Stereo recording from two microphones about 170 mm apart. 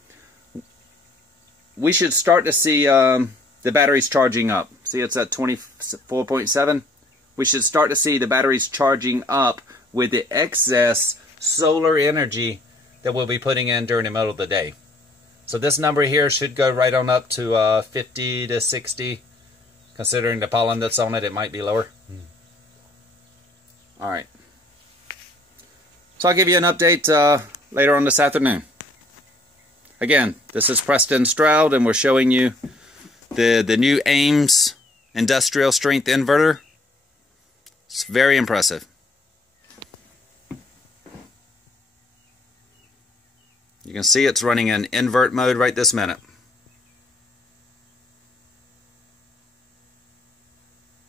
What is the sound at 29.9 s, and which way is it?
Speech, 10° right (ahead or behind).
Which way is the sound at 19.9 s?
20° right (ahead or behind).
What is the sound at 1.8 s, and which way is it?
Speech, 10° right (ahead or behind).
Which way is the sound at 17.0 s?
15° right (ahead or behind).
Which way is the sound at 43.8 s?
Centre (ahead or behind).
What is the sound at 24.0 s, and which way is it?
Speech, 20° right (ahead or behind).